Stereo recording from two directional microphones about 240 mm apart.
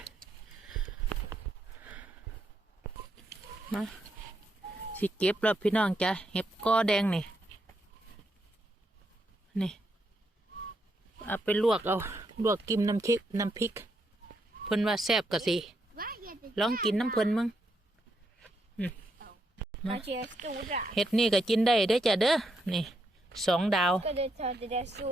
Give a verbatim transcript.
มาสิเก็บแล้วพี่น้องจ้ะเห็บก้อแดงนี่นี่เอาไปลวกเอาลวกกินน้ำชิน้ำพริกเพิ่นว่าแซ่บกะสิลองกินน้ำเพิ่นมึงเห็ดนี่ก็กินได้ได้จ้ะเด้อนี่สองดาว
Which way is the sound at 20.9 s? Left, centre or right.
Centre.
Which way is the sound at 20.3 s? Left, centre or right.
Right.